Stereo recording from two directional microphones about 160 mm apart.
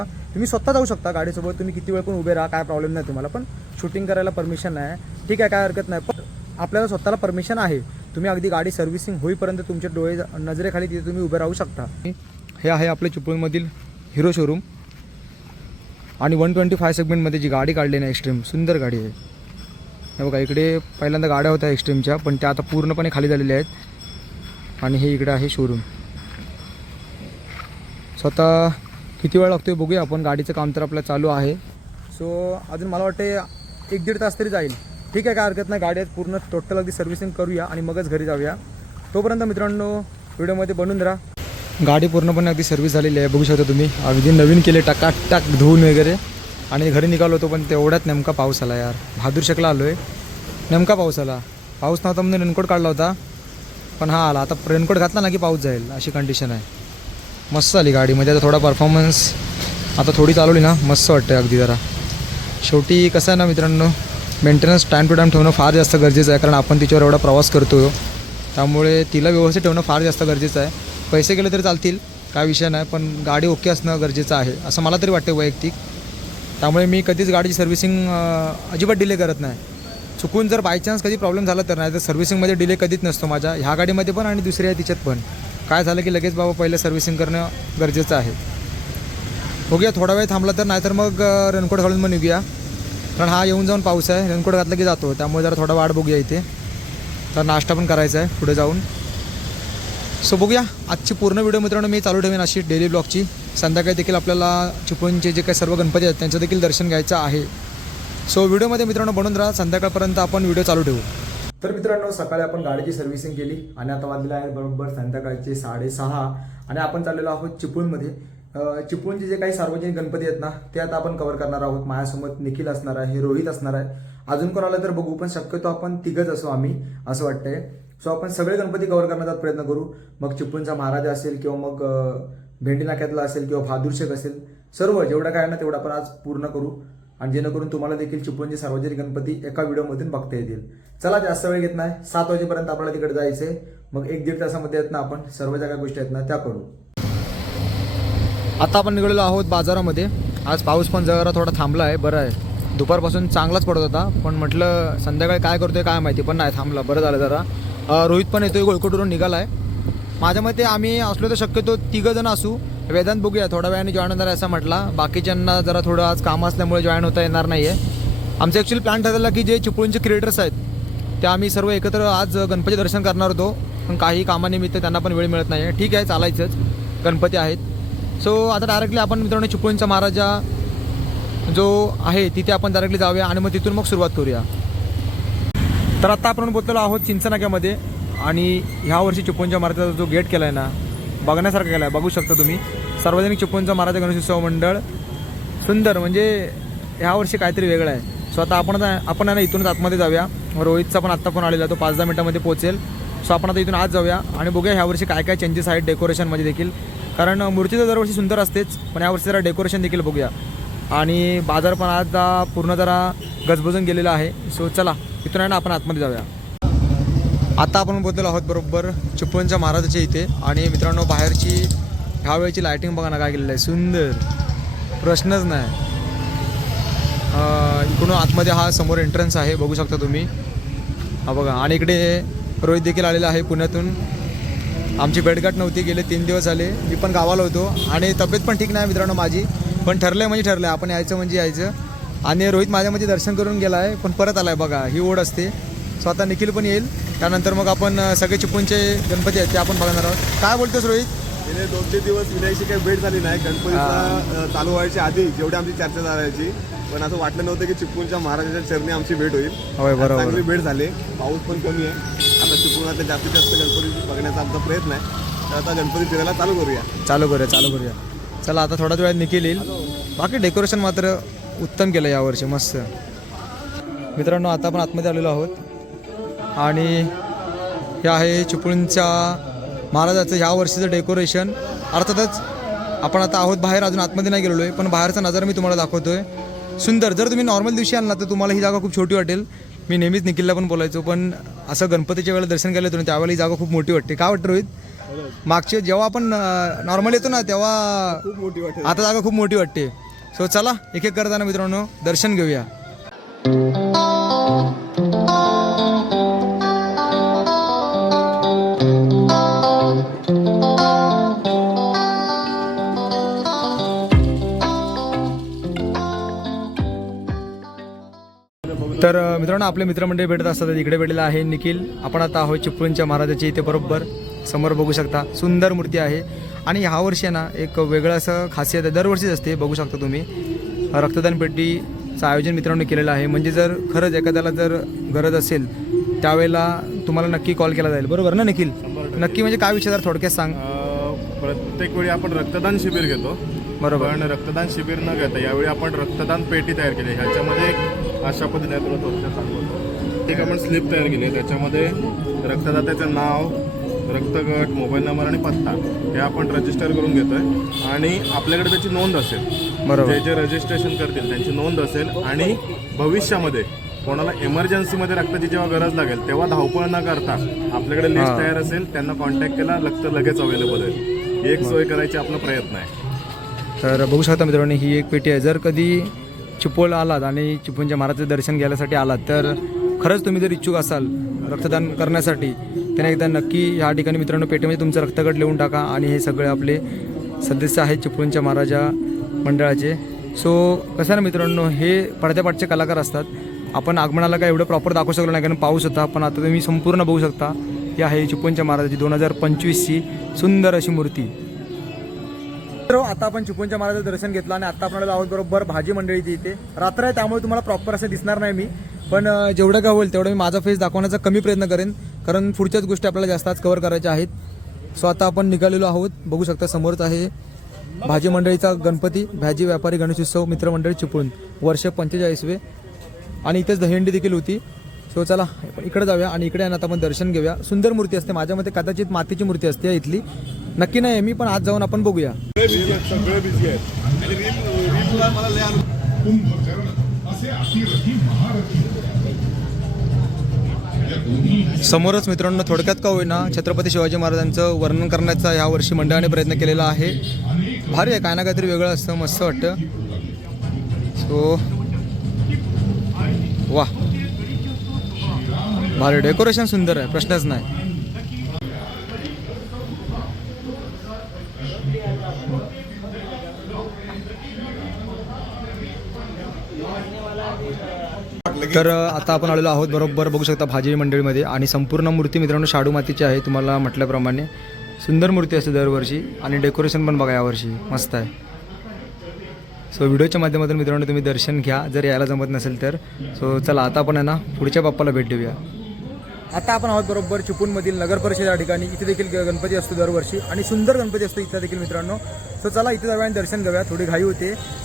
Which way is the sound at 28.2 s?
15° right (ahead or behind).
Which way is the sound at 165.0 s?
Centre (ahead or behind).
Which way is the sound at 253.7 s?
10° right (ahead or behind).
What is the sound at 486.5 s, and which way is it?
Speech, 10° right (ahead or behind).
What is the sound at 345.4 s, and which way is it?
A man's voice, 10° right (ahead or behind).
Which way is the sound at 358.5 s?
15° right (ahead or behind).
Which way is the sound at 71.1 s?
Centre (ahead or behind).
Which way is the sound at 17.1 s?
15° right (ahead or behind).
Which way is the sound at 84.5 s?
20° right (ahead or behind).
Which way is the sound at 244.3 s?
10° right (ahead or behind).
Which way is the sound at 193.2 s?
5° right (ahead or behind).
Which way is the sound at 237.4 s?
5° left (ahead or behind).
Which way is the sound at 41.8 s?
Centre (ahead or behind).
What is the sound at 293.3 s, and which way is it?
A man's voice, 15° right (ahead or behind).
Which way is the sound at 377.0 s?
10° right (ahead or behind).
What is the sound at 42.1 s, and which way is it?
Speech, 10° left (ahead or behind).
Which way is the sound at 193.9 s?
15° left (ahead or behind).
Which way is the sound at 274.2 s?
Centre (ahead or behind).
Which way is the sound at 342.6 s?
10° right (ahead or behind).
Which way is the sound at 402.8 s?
15° right (ahead or behind).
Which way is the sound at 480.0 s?
Centre (ahead or behind).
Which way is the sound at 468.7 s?
5° right (ahead or behind).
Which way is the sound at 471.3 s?
5° right (ahead or behind).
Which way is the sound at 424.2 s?
5° left (ahead or behind).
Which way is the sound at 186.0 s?
10° right (ahead or behind).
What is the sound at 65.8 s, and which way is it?
Speech, 15° left (ahead or behind).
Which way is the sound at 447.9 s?
20° right (ahead or behind).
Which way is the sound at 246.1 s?
15° right (ahead or behind).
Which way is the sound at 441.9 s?
10° right (ahead or behind).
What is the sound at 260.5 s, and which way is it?
Speech, 20° right (ahead or behind).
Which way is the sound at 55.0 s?
10° right (ahead or behind).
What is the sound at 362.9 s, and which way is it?
A man's voice, 15° right (ahead or behind).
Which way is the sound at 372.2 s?
15° right (ahead or behind).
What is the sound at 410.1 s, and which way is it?
A man's voice, centre (ahead or behind).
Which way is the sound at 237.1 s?
20° right (ahead or behind).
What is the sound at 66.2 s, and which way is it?
Speech, 5° left (ahead or behind).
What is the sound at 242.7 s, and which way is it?
Speech, 15° right (ahead or behind).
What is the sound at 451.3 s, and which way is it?
A man's voice, centre (ahead or behind).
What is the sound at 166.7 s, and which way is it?
Speech, 5° right (ahead or behind).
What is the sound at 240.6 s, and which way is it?
Speech, 20° right (ahead or behind).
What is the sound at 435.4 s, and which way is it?
Speech, 30° left (ahead or behind).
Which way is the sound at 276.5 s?
5° right (ahead or behind).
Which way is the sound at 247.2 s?
5° right (ahead or behind).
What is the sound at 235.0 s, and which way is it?
Speech, centre (ahead or behind).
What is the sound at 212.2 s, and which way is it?
Speech, 10° right (ahead or behind).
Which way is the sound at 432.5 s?
55° left (ahead or behind).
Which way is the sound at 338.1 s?
40° right (ahead or behind).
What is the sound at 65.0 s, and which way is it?
Speech, 15° left (ahead or behind).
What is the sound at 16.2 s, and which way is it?
A man's voice, 30° right (ahead or behind).